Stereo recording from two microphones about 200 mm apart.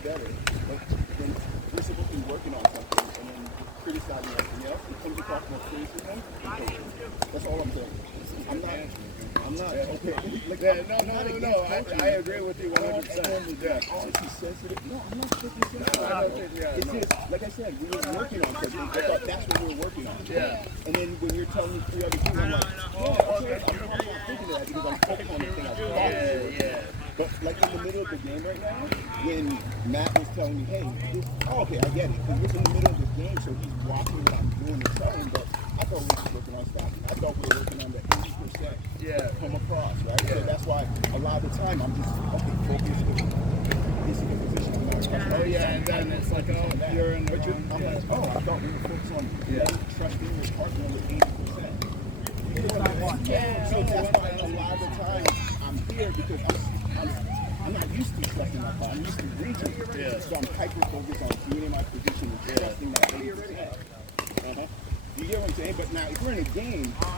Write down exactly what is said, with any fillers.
better. But when we're supposed to be working on something and then criticizing everything else, it comes across more criticism than coaching. That's all I'm saying. I'm not. I'm not okay. Like, yeah, no, no, no, no. I, I agree with you one hundred percent. Yeah. Oh, is he sensitive? No, I'm not taking sensitive. No, I don't think, yeah, it's no. just, like I said, we were working on something. I thought that's what we were working on. Yeah. And then when you're telling me three other things, I'm like, oh, okay, I'm probably not thinking of that because I'm focused on the thing I thought. Yeah, yeah. But like in the middle of the game right now, when Matt was telling me, hey, this, oh, okay, I get it. Because we're in the middle of this game, so he's watching what I'm doing and telling, but I thought we were working on stopping. I thought we were working on the eighty percent yeah. come across, right? Yeah. So that's why a lot of the time I'm just, okay, focused with this is the position I'm not trusting. Oh, yeah, and then it's like, oh, that. you're in the but wrong. I'm yeah. like, oh, I thought we were focused on yeah. trusting with partnering with eighty percent. Yeah. So that's why a lot of the time I'm here because I'm, I'm, I'm not used to trusting my partner. I'm used to reaching. Yeah. So I'm hyper-focused on being in my position and trusting that eighty percent. Uh-huh. You get what I'm saying? But now, if we're in a game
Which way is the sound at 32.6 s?
55° right (ahead or behind).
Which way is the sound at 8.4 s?
45° right (ahead or behind).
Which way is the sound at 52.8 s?
50° right (ahead or behind).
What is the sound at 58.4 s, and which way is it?
Speech, 50° right (ahead or behind).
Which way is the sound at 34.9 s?
50° right (ahead or behind).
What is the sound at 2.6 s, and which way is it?
Speech, 55° right (ahead or behind).